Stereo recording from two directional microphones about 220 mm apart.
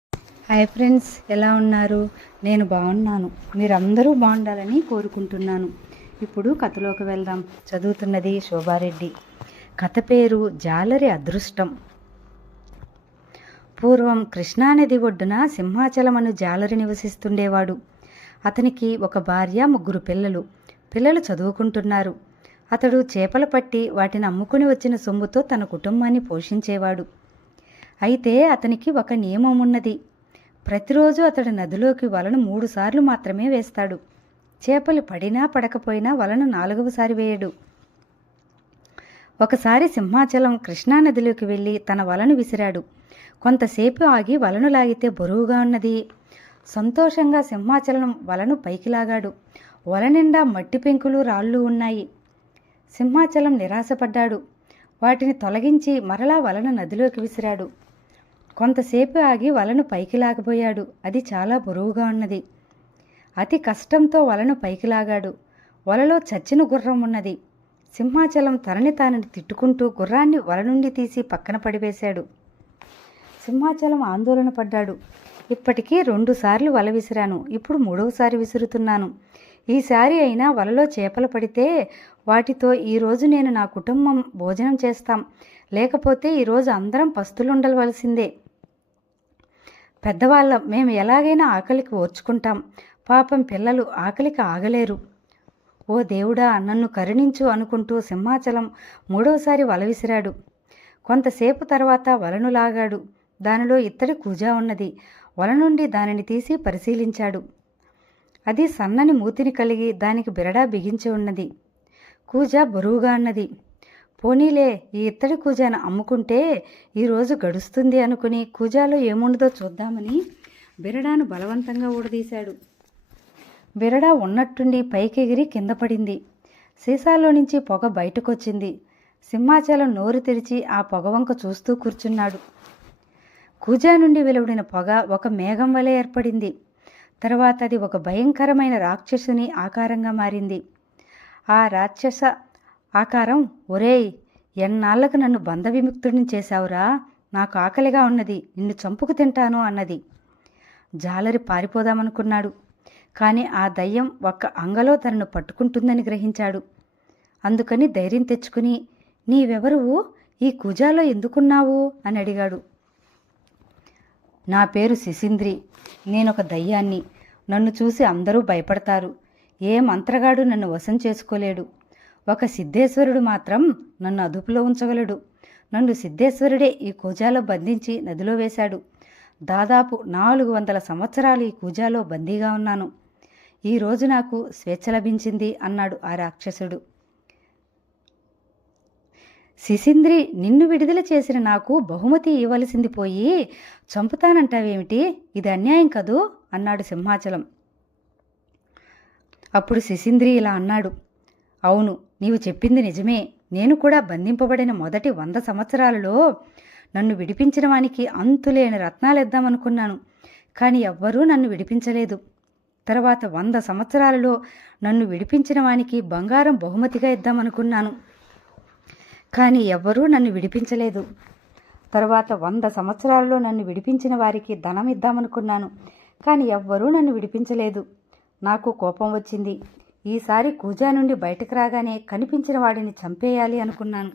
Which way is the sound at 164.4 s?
50° right (ahead or behind).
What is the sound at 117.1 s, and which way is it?
A woman's voice, 55° right (ahead or behind).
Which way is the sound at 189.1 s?
50° right (ahead or behind).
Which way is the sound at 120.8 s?
Centre (ahead or behind).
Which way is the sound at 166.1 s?
40° right (ahead or behind).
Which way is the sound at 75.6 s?
35° right (ahead or behind).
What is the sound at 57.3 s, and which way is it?
A woman's voice, 30° right (ahead or behind).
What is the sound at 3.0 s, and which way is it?
Speech, 25° right (ahead or behind).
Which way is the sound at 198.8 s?
50° right (ahead or behind).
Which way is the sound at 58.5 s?
45° right (ahead or behind).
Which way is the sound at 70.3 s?
45° right (ahead or behind).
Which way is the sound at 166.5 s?
25° right (ahead or behind).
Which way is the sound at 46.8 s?
65° right (ahead or behind).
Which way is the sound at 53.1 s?
50° right (ahead or behind).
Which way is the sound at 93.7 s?
50° right (ahead or behind).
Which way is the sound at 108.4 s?
50° right (ahead or behind).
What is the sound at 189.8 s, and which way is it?
A woman's voice, 45° right (ahead or behind).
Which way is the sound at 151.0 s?
50° right (ahead or behind).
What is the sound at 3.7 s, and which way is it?
Speech, 35° right (ahead or behind).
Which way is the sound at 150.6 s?
60° right (ahead or behind).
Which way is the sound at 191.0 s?
55° right (ahead or behind).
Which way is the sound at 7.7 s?
50° right (ahead or behind).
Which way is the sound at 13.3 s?
55° right (ahead or behind).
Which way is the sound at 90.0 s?
45° right (ahead or behind).